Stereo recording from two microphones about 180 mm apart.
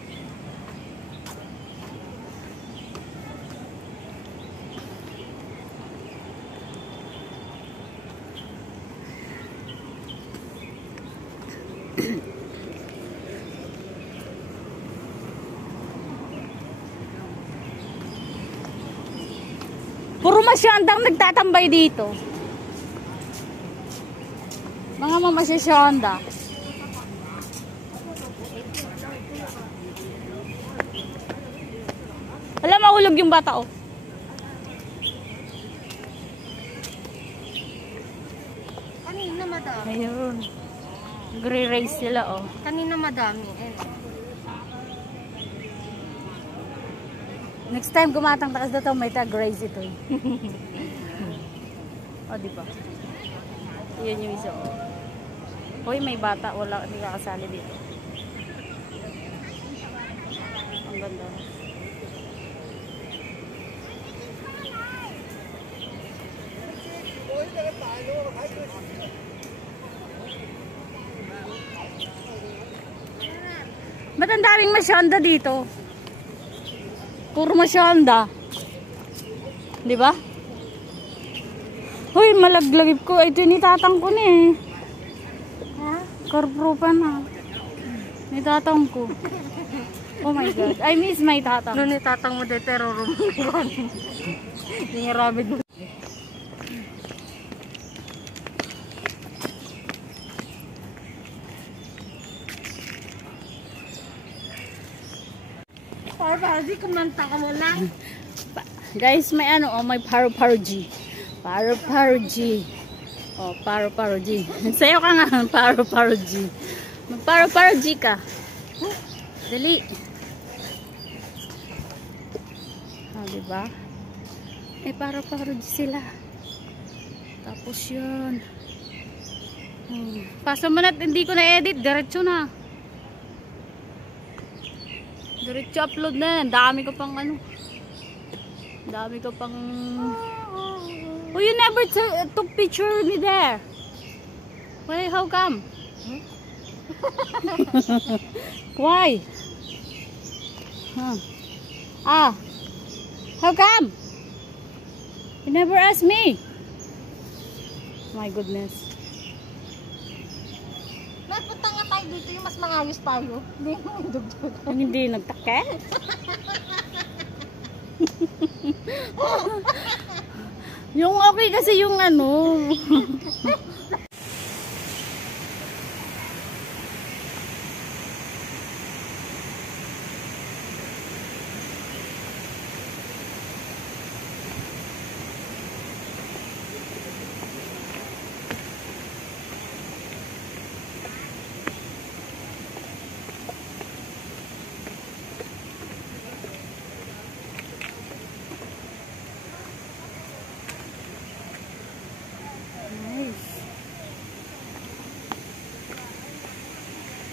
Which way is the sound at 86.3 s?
15° left (ahead or behind).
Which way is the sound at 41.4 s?
5° left (ahead or behind).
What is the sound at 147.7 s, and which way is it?
Speech, 15° left (ahead or behind).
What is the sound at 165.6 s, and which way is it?
Speech, 50° left (ahead or behind).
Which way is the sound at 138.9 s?
10° left (ahead or behind).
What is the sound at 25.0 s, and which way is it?
Speech, 25° left (ahead or behind).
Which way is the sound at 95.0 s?
35° left (ahead or behind).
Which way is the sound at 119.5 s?
20° left (ahead or behind).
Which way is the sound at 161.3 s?
35° left (ahead or behind).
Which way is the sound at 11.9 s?
15° left (ahead or behind).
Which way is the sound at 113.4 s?
5° left (ahead or behind).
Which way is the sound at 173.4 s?
60° left (ahead or behind).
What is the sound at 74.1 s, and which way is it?
Speech, 15° left (ahead or behind).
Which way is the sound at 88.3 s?
5° left (ahead or behind).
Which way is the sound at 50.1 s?
50° left (ahead or behind).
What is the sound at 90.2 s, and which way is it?
Speech, 10° left (ahead or behind).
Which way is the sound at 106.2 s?
45° right (ahead or behind).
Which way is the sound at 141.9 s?
20° left (ahead or behind).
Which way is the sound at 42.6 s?
60° left (ahead or behind).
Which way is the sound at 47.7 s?
15° left (ahead or behind).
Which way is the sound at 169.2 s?
30° left (ahead or behind).